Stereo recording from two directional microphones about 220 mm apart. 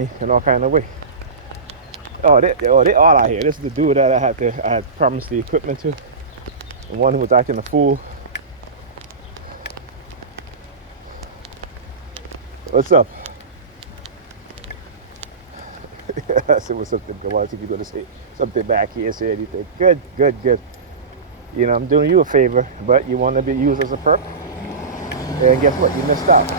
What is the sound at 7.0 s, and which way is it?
Speech, 40° right (ahead or behind).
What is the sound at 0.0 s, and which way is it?
Speech, 35° right (ahead or behind).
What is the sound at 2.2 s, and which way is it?
Speech, 35° right (ahead or behind).